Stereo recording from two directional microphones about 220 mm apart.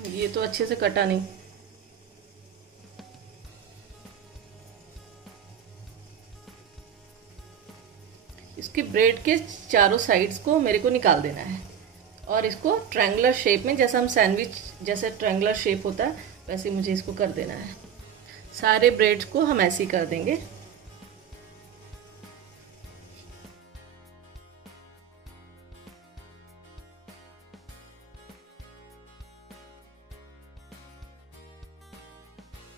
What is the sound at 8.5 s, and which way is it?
A woman's voice, 35° right (ahead or behind).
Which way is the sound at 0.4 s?
50° right (ahead or behind).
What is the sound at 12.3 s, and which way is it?
A woman's voice, 40° right (ahead or behind).